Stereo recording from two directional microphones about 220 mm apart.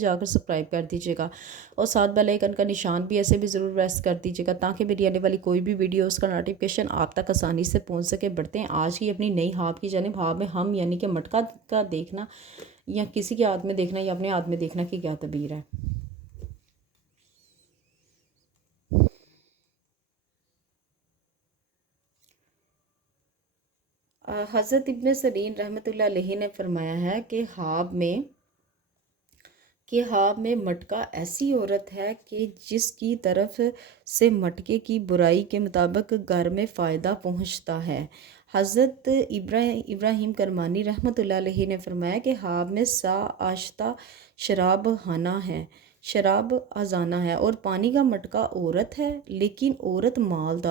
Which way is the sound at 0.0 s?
35° right (ahead or behind).